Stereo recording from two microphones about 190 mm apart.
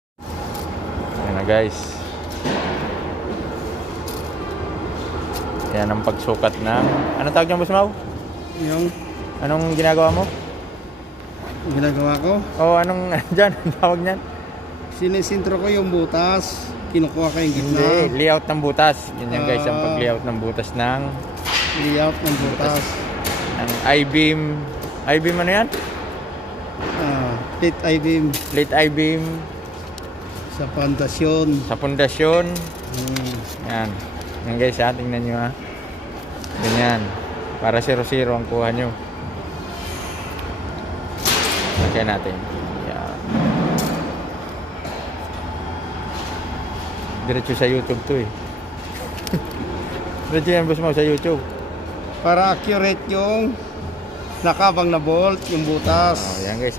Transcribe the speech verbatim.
Ayan na guys. Yan ang pagsukat ng... Anong tawag niyo, Boss Mau? Yung... Anong ginagawa mo? Ginagawa ko? Oo, oh, anong... Diyan, ang tawag niyan? Sinisintro ko yung butas. Kinukuha ko yung gitna. Hindi, layout ng butas. Yan yan guys, ang pag-layout ng butas ng... Layout ng butas. Ang I-beam... I-beam ano yan? Ah, plate I-beam. Plate I-beam. Sa pundasyon. Sa pundasyon. Hmm. Yan. Yan guys ha, tingnan nyo ha. Ganyan. Para zero-zero ang kuha nyo. Lagyan natin. Yan. Diretso sa YouTube to eh. Diretso yan, Boss Mau, sa YouTube. Para accurate yung nakabang na bolt, yung butas. Oh, yan guys.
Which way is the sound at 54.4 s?
55° left (ahead or behind).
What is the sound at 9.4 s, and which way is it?
Speech, 15° left (ahead or behind).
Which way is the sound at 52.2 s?
45° left (ahead or behind).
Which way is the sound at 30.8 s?
45° left (ahead or behind).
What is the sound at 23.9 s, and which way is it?
Speech, 5° left (ahead or behind).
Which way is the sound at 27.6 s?
45° left (ahead or behind).